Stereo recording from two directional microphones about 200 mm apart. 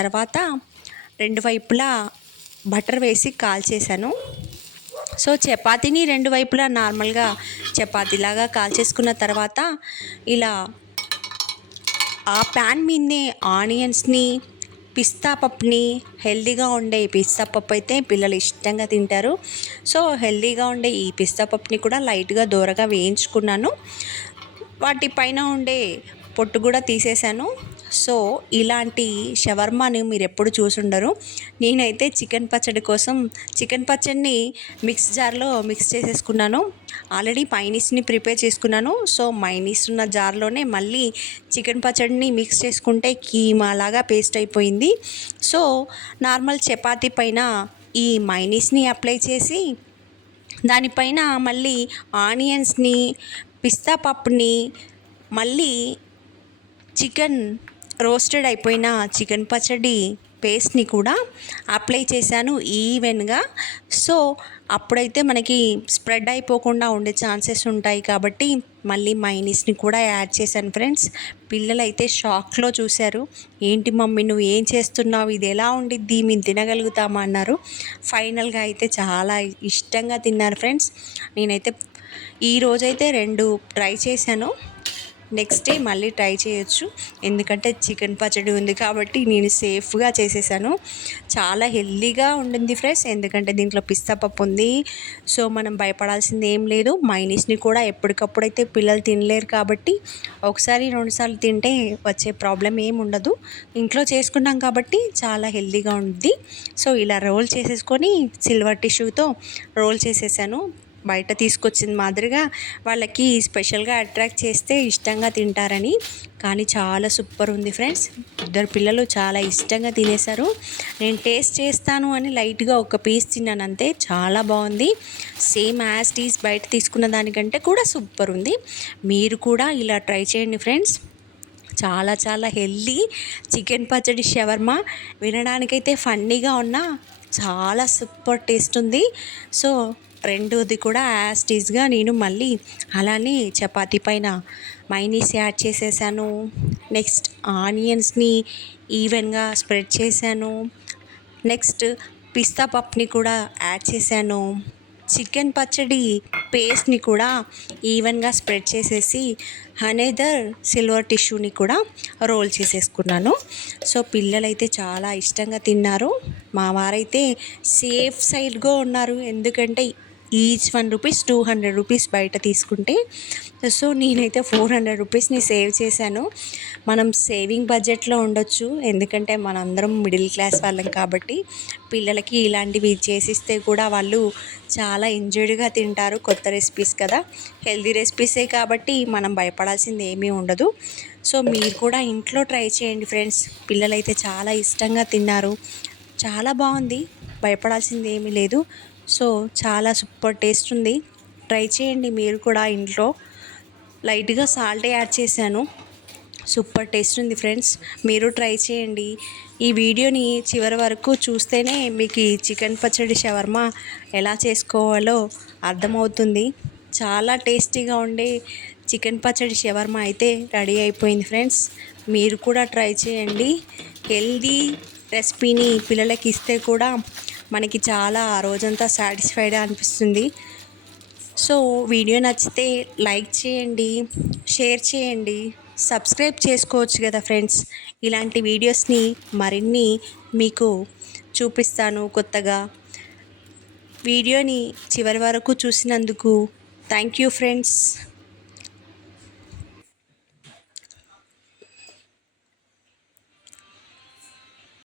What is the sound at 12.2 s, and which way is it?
Speech, 50° left (ahead or behind).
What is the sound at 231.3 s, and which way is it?
A woman's voice, 40° left (ahead or behind).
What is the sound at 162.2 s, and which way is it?
Speech, 35° left (ahead or behind).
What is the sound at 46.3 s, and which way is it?
Speech, 40° left (ahead or behind).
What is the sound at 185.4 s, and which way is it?
A woman's voice, 35° left (ahead or behind).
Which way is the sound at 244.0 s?
40° left (ahead or behind).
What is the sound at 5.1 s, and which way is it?
Speech, 40° left (ahead or behind).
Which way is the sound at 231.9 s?
40° left (ahead or behind).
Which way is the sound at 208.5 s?
40° left (ahead or behind).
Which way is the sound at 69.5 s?
40° left (ahead or behind).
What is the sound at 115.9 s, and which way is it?
Speech, 35° left (ahead or behind).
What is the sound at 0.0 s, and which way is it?
Speech, 40° left (ahead or behind).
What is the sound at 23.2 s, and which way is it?
A woman's voice, 35° left (ahead or behind).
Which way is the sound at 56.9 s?
40° left (ahead or behind).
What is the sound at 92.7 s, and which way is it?
Speech, 35° left (ahead or behind).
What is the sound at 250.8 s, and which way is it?
Clicking, 35° left (ahead or behind).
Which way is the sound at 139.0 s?
35° left (ahead or behind).